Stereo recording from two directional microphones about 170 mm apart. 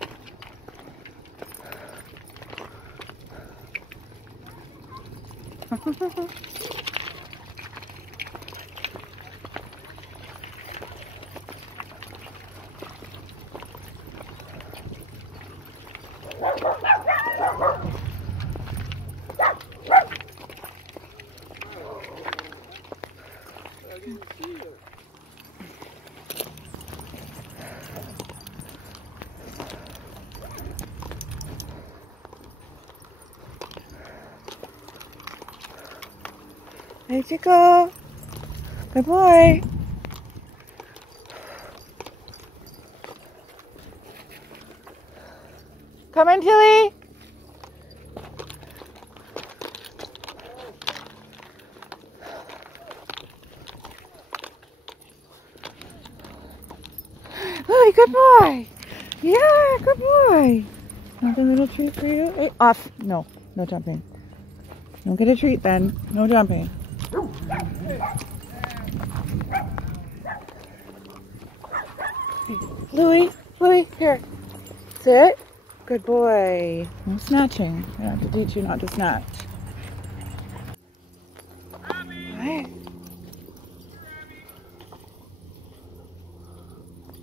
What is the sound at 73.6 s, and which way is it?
Speech, 20° left (ahead or behind).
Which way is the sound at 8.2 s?
70° right (ahead or behind).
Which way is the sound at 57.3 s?
20° right (ahead or behind).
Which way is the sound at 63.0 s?
25° left (ahead or behind).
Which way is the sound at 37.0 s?
15° right (ahead or behind).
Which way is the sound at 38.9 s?
20° right (ahead or behind).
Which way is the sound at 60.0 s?
35° left (ahead or behind).